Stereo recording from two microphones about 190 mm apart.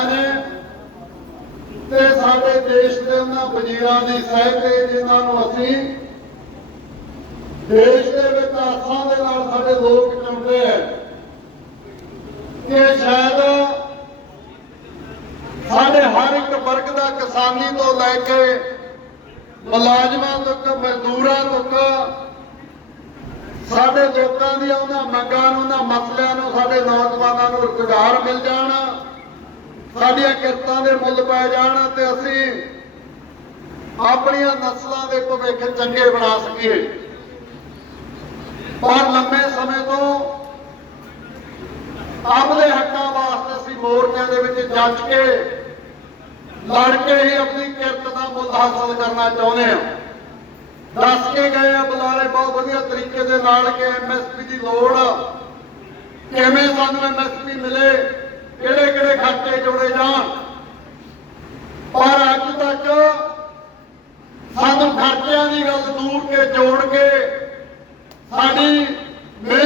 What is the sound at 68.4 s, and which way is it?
A man's voice, 35° right (ahead or behind).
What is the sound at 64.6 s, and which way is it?
A man's voice, 35° right (ahead or behind).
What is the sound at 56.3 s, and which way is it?
A man's voice, 35° right (ahead or behind).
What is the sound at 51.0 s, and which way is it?
A man's voice, 30° right (ahead or behind).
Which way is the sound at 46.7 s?
35° right (ahead or behind).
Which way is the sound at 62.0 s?
35° right (ahead or behind).